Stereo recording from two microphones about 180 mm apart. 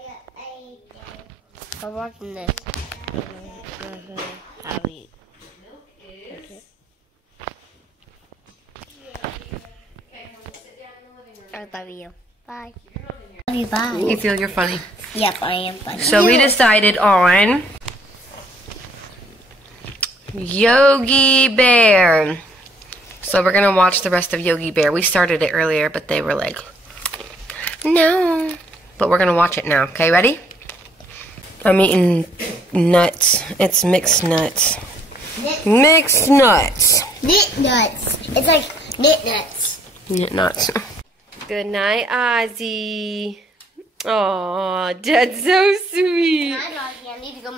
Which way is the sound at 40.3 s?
20° left (ahead or behind).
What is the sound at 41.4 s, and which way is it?
Speech, centre (ahead or behind).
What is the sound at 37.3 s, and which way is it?
A child's voice, 70° left (ahead or behind).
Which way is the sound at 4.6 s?
20° right (ahead or behind).